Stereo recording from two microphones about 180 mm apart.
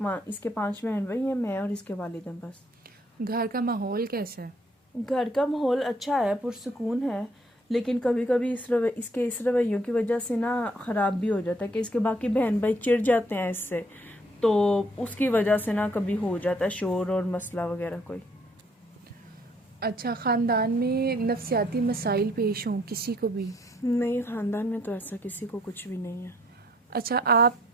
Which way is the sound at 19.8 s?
60° right (ahead or behind).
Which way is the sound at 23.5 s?
15° left (ahead or behind).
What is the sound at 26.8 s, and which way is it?
A woman's voice, 60° right (ahead or behind).